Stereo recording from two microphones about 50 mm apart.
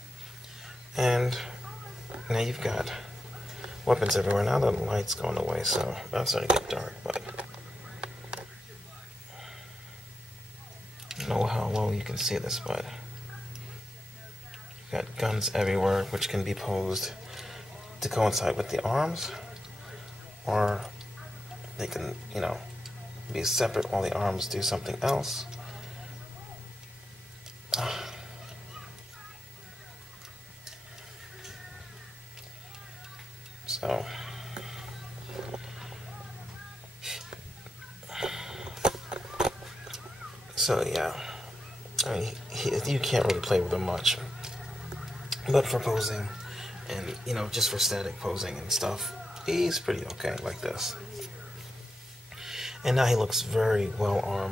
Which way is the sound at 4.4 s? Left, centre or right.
Centre.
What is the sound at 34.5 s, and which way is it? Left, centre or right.
Music, centre.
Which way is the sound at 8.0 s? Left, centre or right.
Right.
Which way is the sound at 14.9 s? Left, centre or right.
Centre.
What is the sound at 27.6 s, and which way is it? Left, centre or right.
Speech, centre.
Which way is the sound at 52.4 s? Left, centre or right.
Centre.